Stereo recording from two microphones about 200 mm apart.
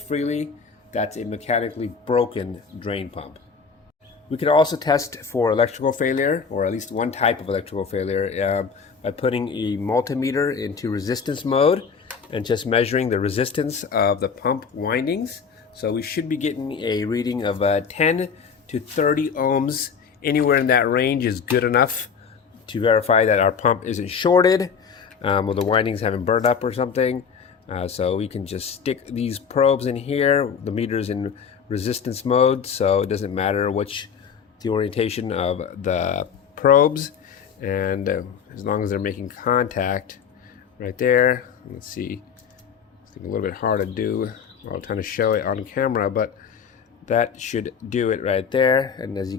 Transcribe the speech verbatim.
freely, that's a mechanically broken drain pump. We can also test for electrical failure, or at least one type of electrical failure, uh, by putting a multimeter into resistance mode and just measuring the resistance of the pump windings. So we should be getting a reading of uh, ten to thirty ohms. Anywhere in that range is good enough to verify that our pump isn't shorted um, or the windings haven't burned up or something. Uh, so we can just stick these probes in here. The meter's in resistance mode, so it doesn't matter which the orientation of the probes, and uh, as long as they're making contact right there. Let's see, it's a little bit hard to do while trying to show it on camera, but that should do it right there. And as you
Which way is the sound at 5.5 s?
35° left (ahead or behind).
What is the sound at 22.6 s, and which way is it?
Speech, 25° left (ahead or behind).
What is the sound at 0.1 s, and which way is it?
Speech, 35° left (ahead or behind).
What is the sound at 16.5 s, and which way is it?
Speech, 25° left (ahead or behind).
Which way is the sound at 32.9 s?
30° left (ahead or behind).